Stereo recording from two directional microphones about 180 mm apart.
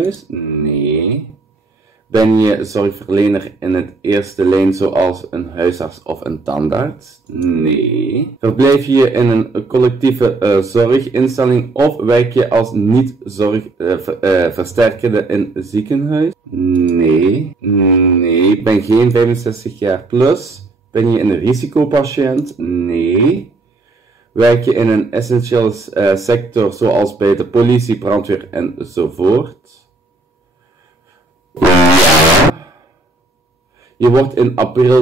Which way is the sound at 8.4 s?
20° right (ahead or behind).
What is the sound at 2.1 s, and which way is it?
Speech, 15° right (ahead or behind).